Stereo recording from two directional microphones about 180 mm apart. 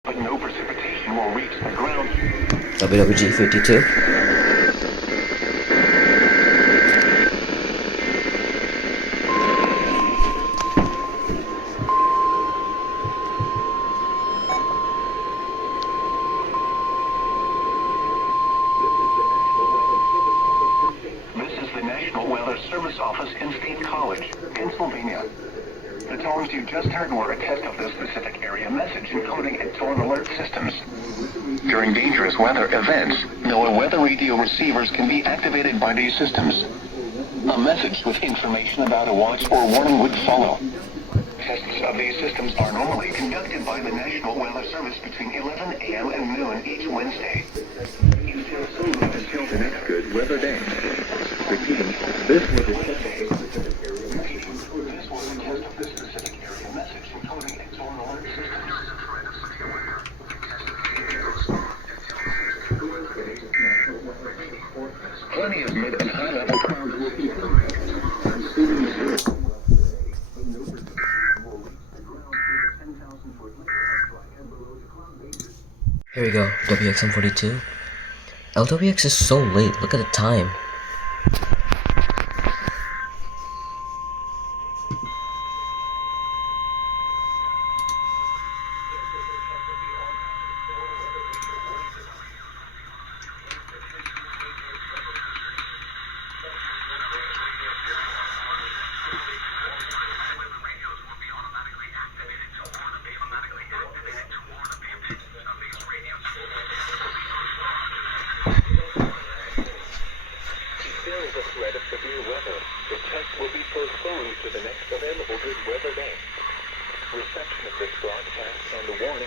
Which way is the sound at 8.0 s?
30° left (ahead or behind).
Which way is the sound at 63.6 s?
15° left (ahead or behind).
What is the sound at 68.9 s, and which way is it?
Radio, 5° right (ahead or behind).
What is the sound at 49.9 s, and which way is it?
Speech, 10° left (ahead or behind).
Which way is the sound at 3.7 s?
10° left (ahead or behind).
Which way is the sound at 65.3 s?
10° left (ahead or behind).